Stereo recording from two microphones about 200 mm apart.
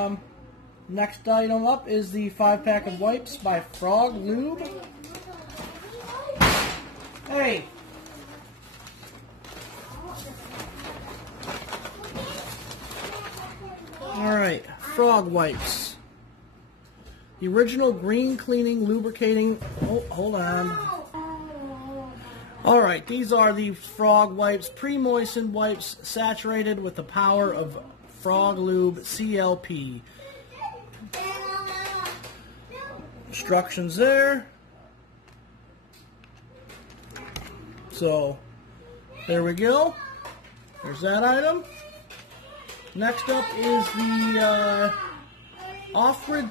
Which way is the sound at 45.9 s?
65° left (ahead or behind).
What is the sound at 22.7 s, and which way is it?
Speech, 65° left (ahead or behind).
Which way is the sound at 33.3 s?
55° left (ahead or behind).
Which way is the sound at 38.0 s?
55° left (ahead or behind).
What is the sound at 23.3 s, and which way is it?
Speech, 65° left (ahead or behind).